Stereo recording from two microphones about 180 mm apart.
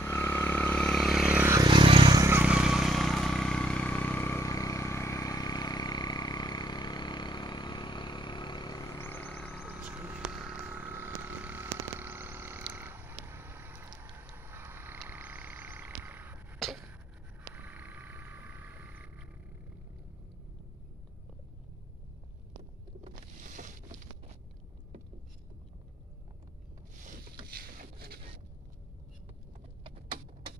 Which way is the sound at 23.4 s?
45° right (ahead or behind).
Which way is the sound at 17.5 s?
10° right (ahead or behind).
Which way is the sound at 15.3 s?
10° right (ahead or behind).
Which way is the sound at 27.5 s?
55° right (ahead or behind).